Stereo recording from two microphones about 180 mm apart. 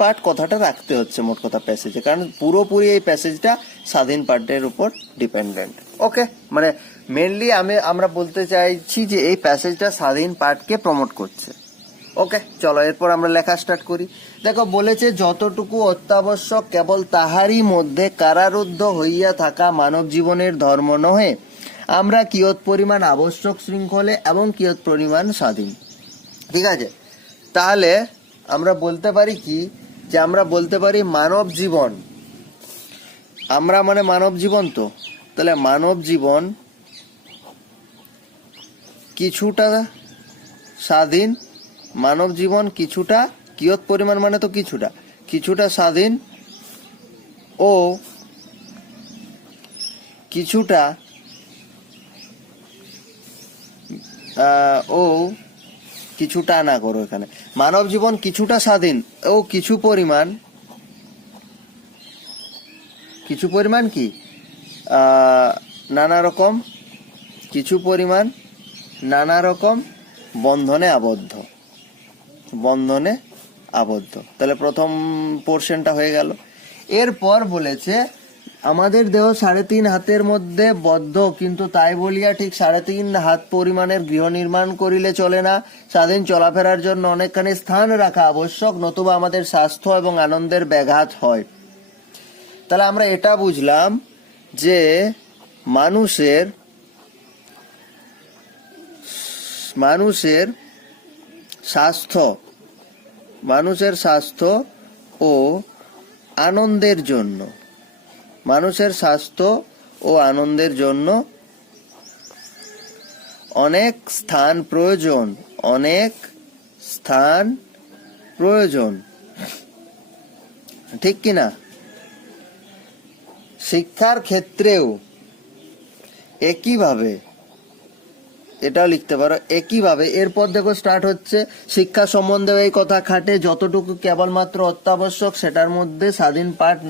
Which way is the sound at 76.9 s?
30° left (ahead or behind).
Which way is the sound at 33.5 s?
50° left (ahead or behind).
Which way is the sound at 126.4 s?
40° left (ahead or behind).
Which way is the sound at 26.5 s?
20° left (ahead or behind).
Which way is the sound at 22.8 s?
60° left (ahead or behind).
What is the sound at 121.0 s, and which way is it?
Speech, 55° left (ahead or behind).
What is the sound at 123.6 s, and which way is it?
Speech, 45° left (ahead or behind).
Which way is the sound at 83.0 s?
40° left (ahead or behind).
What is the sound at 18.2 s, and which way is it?
Speech, 25° left (ahead or behind).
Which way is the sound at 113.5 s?
50° left (ahead or behind).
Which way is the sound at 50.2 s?
45° left (ahead or behind).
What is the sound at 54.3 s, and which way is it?
A man's voice, 50° left (ahead or behind).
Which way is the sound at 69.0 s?
60° left (ahead or behind).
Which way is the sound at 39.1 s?
50° left (ahead or behind).